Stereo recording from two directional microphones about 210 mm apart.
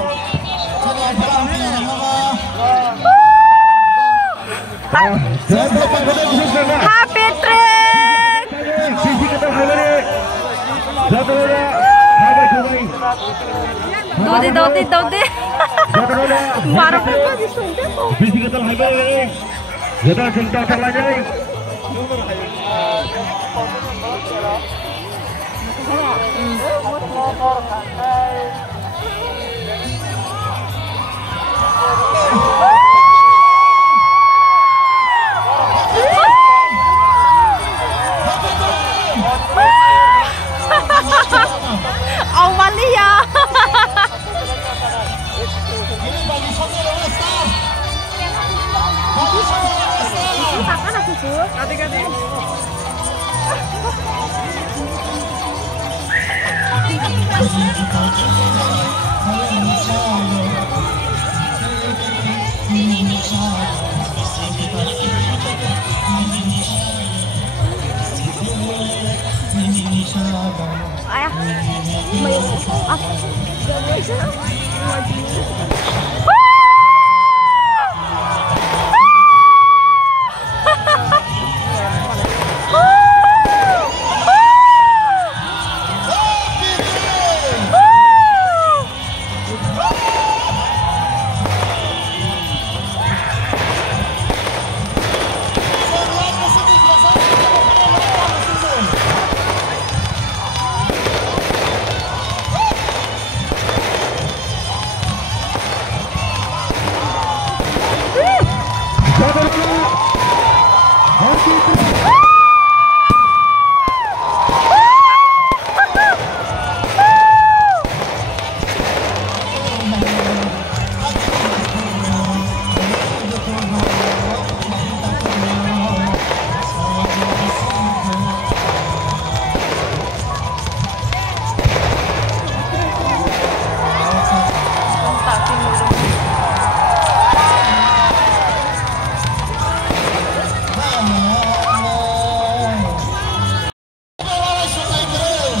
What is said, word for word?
Happy trip. Dodi dodi dodi. Baru apa disuntik? Bisi ketel hebat ini. Kita cinta terlanya. Awalia. Makan aku tuh. Kati-kati. Ayah, may up. Gawin siya.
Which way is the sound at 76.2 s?
5° right (ahead or behind).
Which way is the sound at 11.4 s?
15° right (ahead or behind).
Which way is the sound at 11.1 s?
30° right (ahead or behind).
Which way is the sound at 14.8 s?
5° right (ahead or behind).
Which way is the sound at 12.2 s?
10° left (ahead or behind).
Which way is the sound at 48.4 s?
25° right (ahead or behind).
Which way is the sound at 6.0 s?
25° right (ahead or behind).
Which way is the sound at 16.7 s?
10° right (ahead or behind).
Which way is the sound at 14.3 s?
5° right (ahead or behind).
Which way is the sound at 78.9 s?
Centre (ahead or behind).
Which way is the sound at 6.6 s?
5° right (ahead or behind).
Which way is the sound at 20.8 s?
Centre (ahead or behind).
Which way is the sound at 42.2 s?
Centre (ahead or behind).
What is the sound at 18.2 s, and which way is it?
A man's voice, 30° right (ahead or behind).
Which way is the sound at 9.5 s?
Centre (ahead or behind).